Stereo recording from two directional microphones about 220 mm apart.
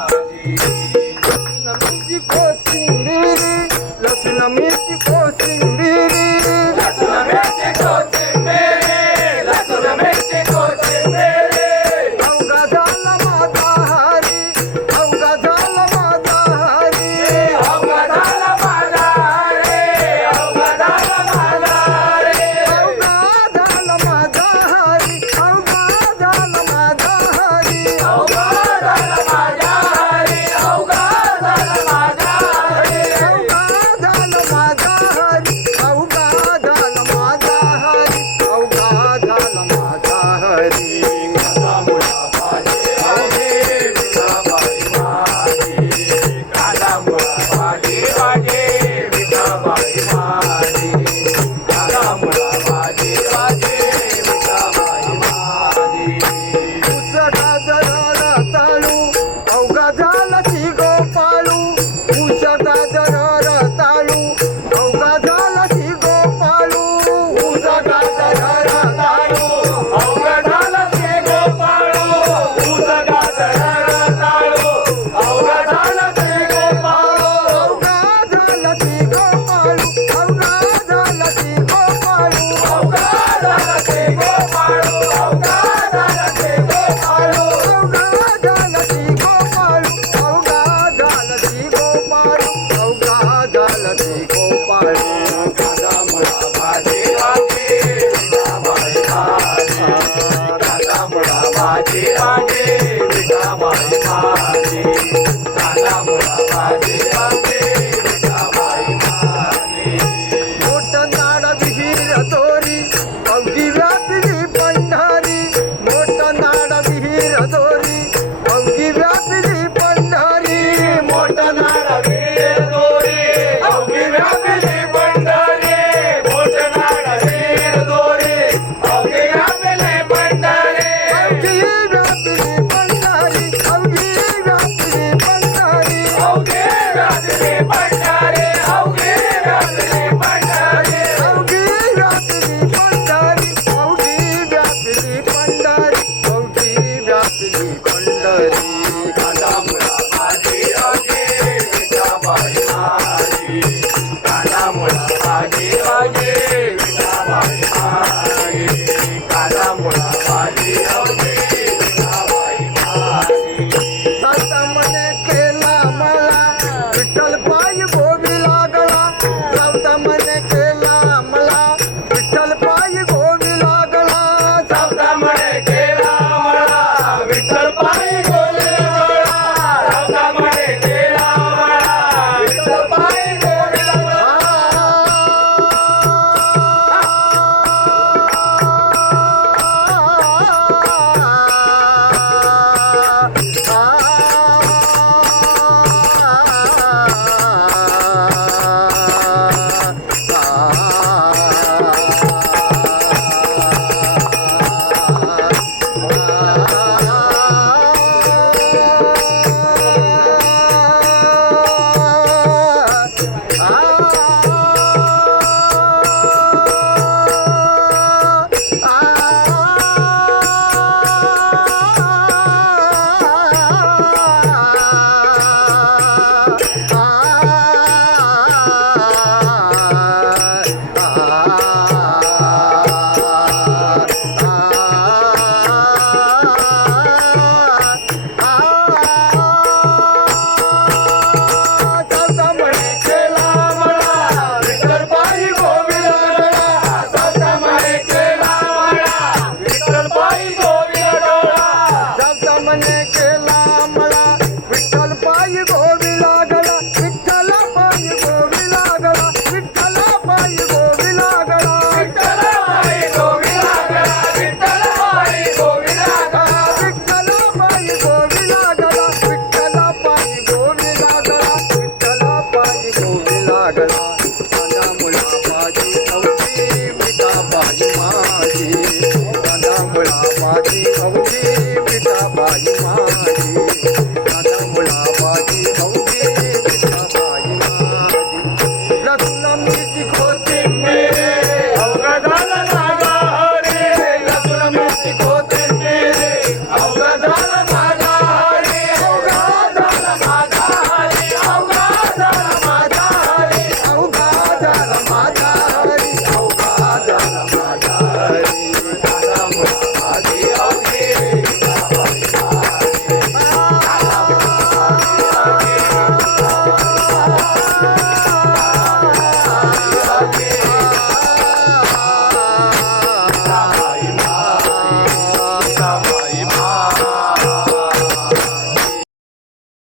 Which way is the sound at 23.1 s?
55° right (ahead or behind).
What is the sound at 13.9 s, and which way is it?
Music, 55° right (ahead or behind).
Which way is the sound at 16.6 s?
55° right (ahead or behind).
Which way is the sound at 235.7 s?
50° right (ahead or behind).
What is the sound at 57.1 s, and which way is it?
Music, 55° right (ahead or behind).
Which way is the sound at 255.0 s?
55° right (ahead or behind).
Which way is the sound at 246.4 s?
55° right (ahead or behind).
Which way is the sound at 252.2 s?
55° right (ahead or behind).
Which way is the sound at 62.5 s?
55° right (ahead or behind).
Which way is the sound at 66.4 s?
55° right (ahead or behind).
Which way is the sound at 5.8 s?
55° right (ahead or behind).